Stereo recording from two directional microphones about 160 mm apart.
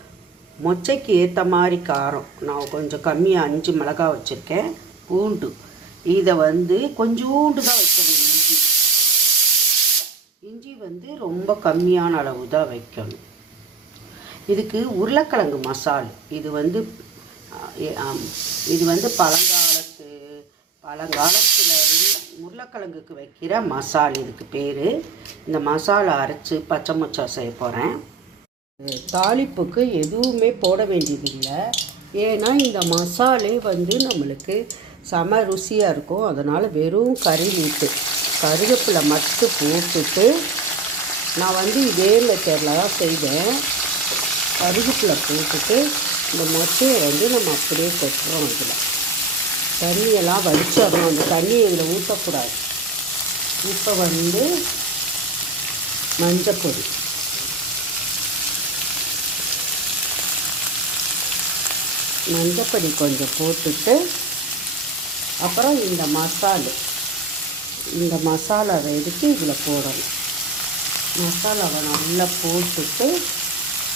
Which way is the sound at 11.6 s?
15° right (ahead or behind).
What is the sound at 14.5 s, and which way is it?
Speech, 10° right (ahead or behind).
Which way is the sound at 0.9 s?
15° right (ahead or behind).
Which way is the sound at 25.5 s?
15° right (ahead or behind).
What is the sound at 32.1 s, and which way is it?
Speech, 30° right (ahead or behind).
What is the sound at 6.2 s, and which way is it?
Speech, 20° right (ahead or behind).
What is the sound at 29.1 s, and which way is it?
Speech, 30° right (ahead or behind).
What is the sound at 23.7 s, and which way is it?
Speech, 15° right (ahead or behind).